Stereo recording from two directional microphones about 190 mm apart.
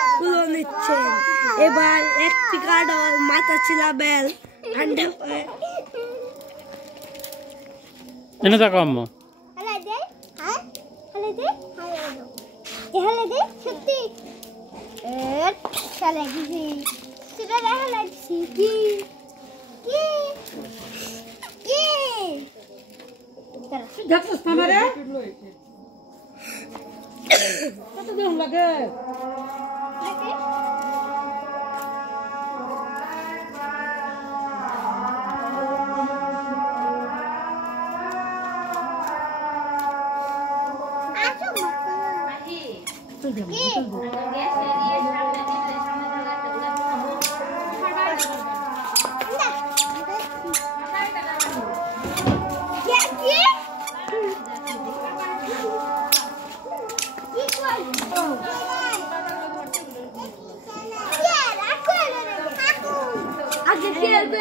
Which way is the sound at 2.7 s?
75° right (ahead or behind).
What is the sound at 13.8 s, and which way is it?
A child's voice, 40° right (ahead or behind).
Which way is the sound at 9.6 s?
15° right (ahead or behind).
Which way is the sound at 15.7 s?
Centre (ahead or behind).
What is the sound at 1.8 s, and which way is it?
Speech, 65° right (ahead or behind).